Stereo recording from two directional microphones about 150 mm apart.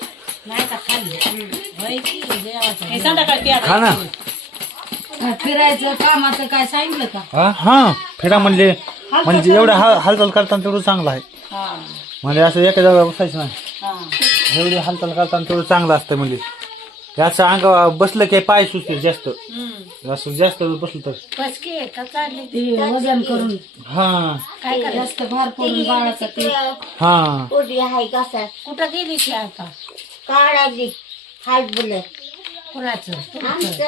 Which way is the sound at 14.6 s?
20° right (ahead or behind).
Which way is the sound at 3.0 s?
40° right (ahead or behind).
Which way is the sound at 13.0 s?
Centre (ahead or behind).